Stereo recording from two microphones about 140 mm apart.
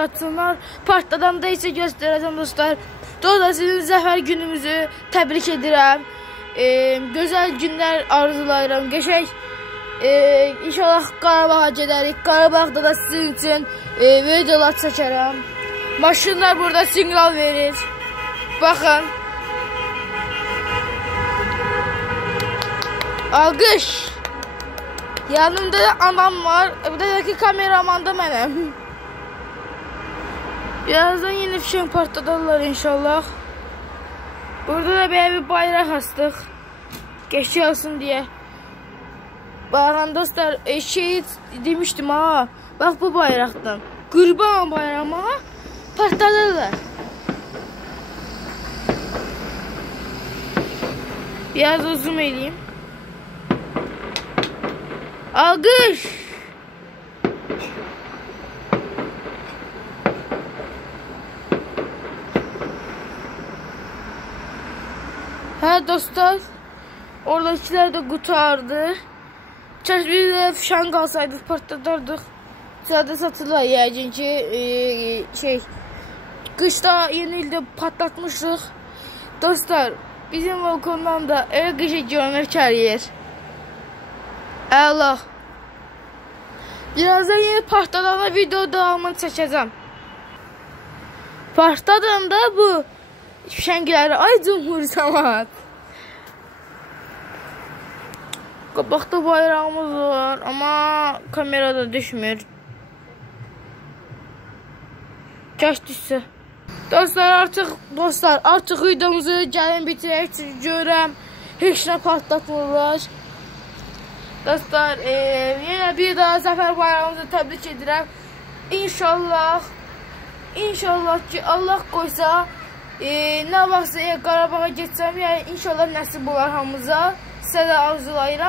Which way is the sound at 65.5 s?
Centre (ahead or behind).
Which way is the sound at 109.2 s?
30° right (ahead or behind).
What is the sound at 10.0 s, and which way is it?
Music, 10° right (ahead or behind).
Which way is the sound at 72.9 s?
20° right (ahead or behind).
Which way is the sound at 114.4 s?
5° right (ahead or behind).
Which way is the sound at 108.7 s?
45° right (ahead or behind).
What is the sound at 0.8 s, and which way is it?
Speech, 5° left (ahead or behind).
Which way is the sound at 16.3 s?
10° right (ahead or behind).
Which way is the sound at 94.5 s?
30° right (ahead or behind).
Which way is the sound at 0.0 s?
15° right (ahead or behind).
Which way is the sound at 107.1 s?
10° right (ahead or behind).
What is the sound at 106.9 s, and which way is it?
Speech, 10° right (ahead or behind).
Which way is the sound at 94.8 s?
20° right (ahead or behind).